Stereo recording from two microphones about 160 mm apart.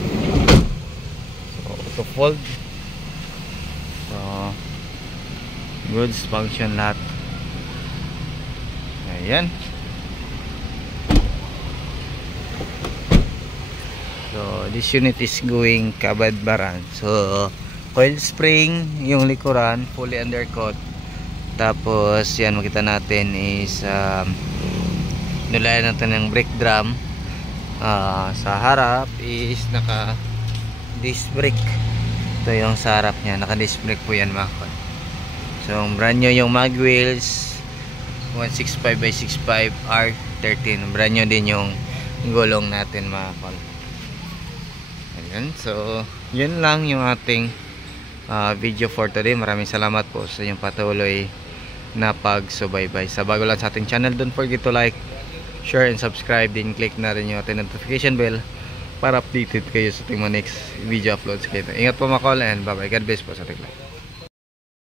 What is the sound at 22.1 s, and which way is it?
Speech, 5° left (ahead or behind).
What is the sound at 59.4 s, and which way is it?
Speech, 10° right (ahead or behind).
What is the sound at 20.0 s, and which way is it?
Speech, 5° right (ahead or behind).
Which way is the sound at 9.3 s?
10° left (ahead or behind).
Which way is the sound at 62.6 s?
5° right (ahead or behind).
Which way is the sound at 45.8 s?
Centre (ahead or behind).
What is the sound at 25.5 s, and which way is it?
Speech, 5° left (ahead or behind).